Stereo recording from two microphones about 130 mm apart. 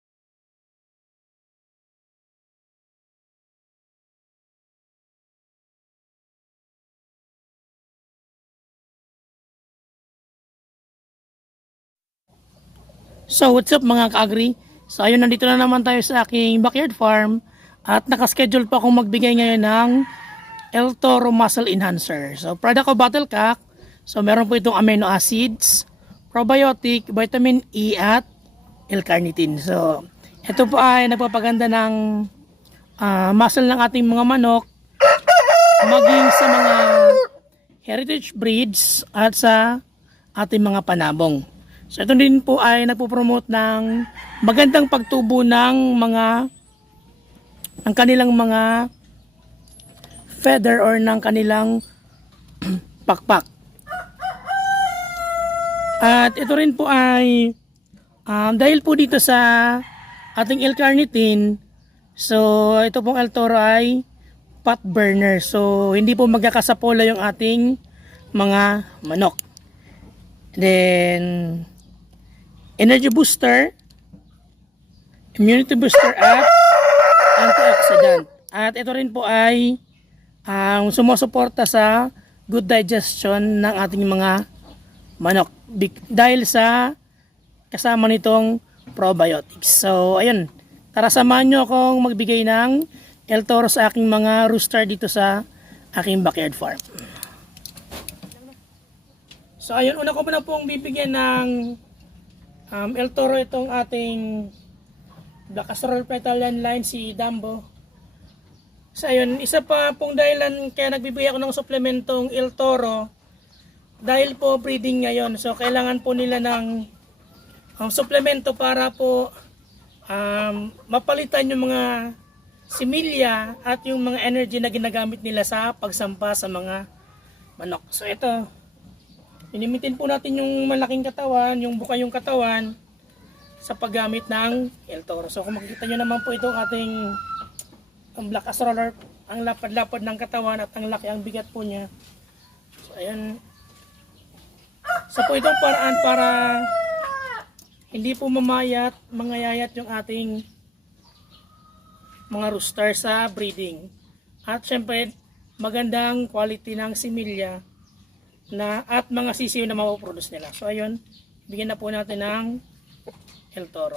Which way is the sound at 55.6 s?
Centre (ahead or behind).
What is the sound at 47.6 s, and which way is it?
Speech, 10° right (ahead or behind).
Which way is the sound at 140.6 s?
15° right (ahead or behind).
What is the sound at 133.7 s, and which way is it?
A woman's voice, 15° right (ahead or behind).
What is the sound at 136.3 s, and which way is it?
Speech, 15° left (ahead or behind).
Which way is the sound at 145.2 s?
15° right (ahead or behind).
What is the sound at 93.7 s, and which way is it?
Speech, 15° right (ahead or behind).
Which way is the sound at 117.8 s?
15° right (ahead or behind).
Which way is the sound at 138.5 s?
15° right (ahead or behind).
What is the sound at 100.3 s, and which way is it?
Speech, 15° right (ahead or behind).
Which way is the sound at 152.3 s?
15° right (ahead or behind).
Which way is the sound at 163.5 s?
15° right (ahead or behind).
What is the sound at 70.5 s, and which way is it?
Speech, 5° right (ahead or behind).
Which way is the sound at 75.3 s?
10° right (ahead or behind).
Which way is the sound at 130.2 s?
20° right (ahead or behind).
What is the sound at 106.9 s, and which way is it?
Speech, 20° right (ahead or behind).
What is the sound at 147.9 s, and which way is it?
Speech, 15° right (ahead or behind).